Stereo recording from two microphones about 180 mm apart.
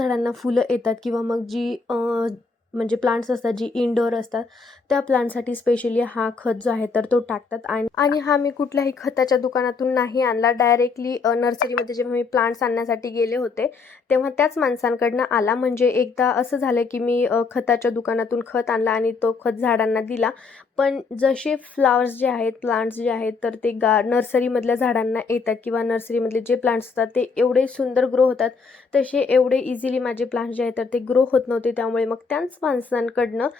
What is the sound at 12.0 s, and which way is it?
A woman's voice, 10° left (ahead or behind).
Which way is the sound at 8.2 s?
20° left (ahead or behind).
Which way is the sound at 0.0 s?
Centre (ahead or behind).